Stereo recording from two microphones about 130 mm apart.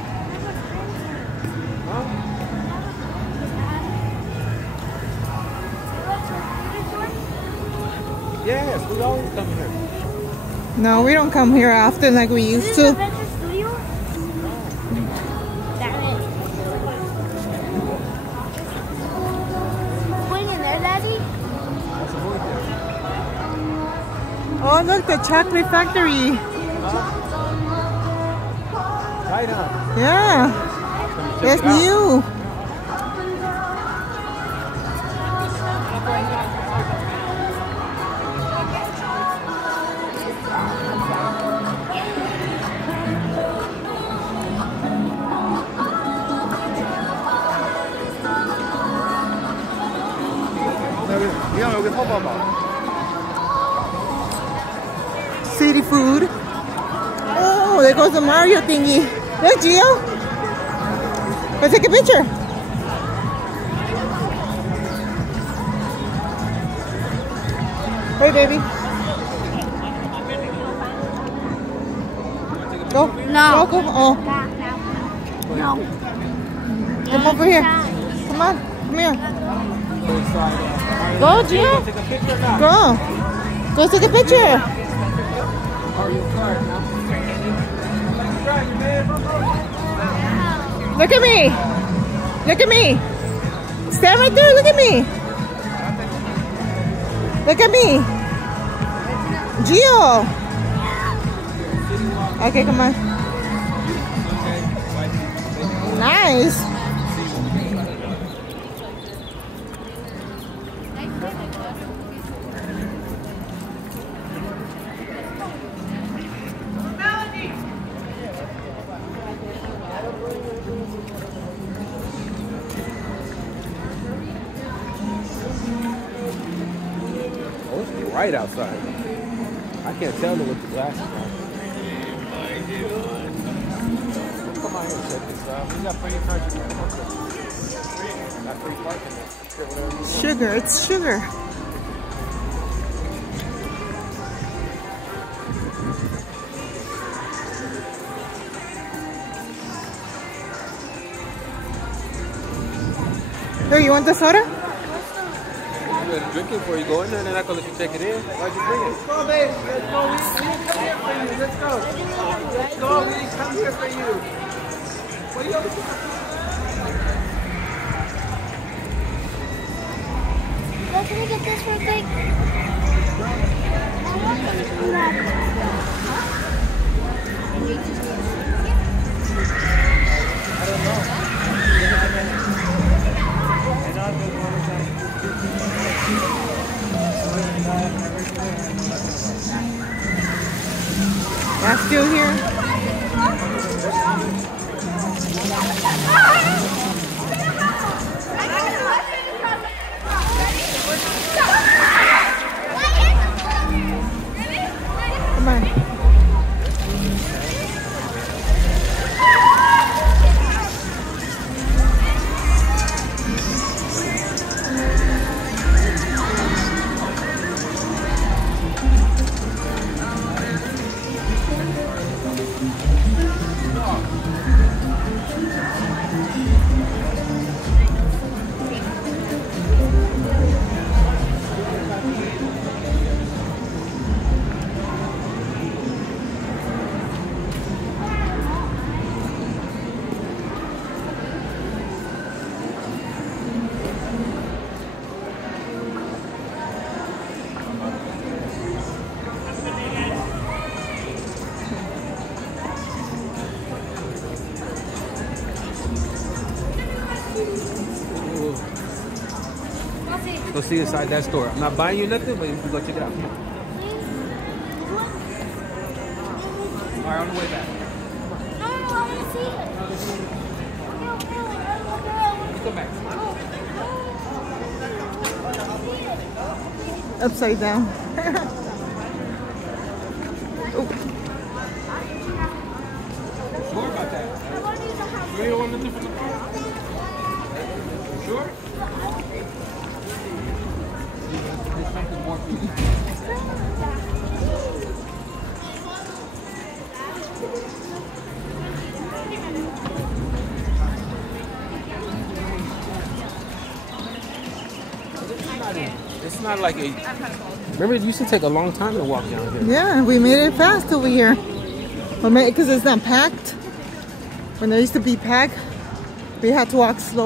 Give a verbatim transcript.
Yes, we always come here. No, we don't come here often like we used to. Adventure Studio? Damn it. Going in there, Daddy? Oh, look, the chocolate factory. Right on. Yeah. It's new. City food. Oh, there goes the Mario thingy. Look, Gio. Let's take a picture. Hey, baby. Go. No. Go, go. Oh. No. Come over here. Come on. Come here. Go, Gio. Go. Go take a picture. Look at me. Look at me. Stand right there. Look at me. Look at me. Gio. Okay, come on. Nice. Right outside. I can't tell them with the glasses on. Come on here and check this out. We got free country. Got free parking. Sugar, it's sugar. Here, you want the soda? Drinking before you go in there, and they're not going to let you take it in. Why'd you bring it? Let's go, babe. Let's go. We didn't come here for you. Let's go. Let's go. We didn't come here for you. Let me get this real quick. I don't know. That's still here? Come on. Go see inside that store. I'm not buying you nothing, but you can go check it out. Come on. All right, on the way back. No, no, I want to see it. No, no, let's go back. Upside down. Oh. Sure about that? You don't want nothing from the car? Sure? It's not like a... Remember, it used to take a long time to walk down here. Yeah, we made it fast over here. Because it's not packed. When there used to be packed, we had to walk slow.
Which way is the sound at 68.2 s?
20° left (ahead or behind).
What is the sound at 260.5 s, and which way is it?
Speech, 20° left (ahead or behind).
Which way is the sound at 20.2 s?
15° right (ahead or behind).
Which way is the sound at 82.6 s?
25° left (ahead or behind).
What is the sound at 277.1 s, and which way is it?
A woman's voice, 25° left (ahead or behind).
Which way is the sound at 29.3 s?
25° left (ahead or behind).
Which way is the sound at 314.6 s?
30° left (ahead or behind).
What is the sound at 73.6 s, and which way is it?
Speech, 40° left (ahead or behind).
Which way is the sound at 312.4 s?
40° left (ahead or behind).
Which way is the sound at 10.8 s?
60° left (ahead or behind).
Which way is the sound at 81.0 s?
10° left (ahead or behind).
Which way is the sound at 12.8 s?
50° left (ahead or behind).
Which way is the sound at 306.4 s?
10° right (ahead or behind).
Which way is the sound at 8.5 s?
20° left (ahead or behind).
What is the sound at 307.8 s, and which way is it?
Speech, 25° left (ahead or behind).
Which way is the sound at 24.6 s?
20° left (ahead or behind).